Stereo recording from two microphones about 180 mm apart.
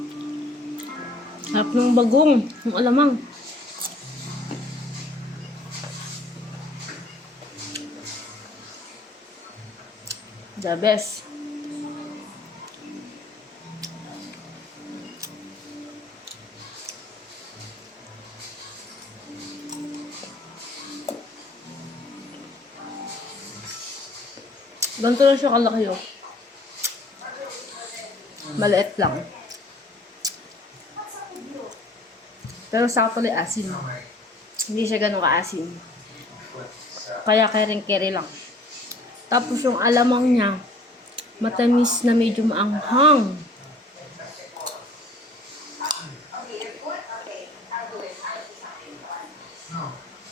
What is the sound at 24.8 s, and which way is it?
Speech, 20° right (ahead or behind).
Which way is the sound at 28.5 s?
20° right (ahead or behind).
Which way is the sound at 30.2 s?
20° right (ahead or behind).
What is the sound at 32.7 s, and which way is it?
A woman's voice, 20° right (ahead or behind).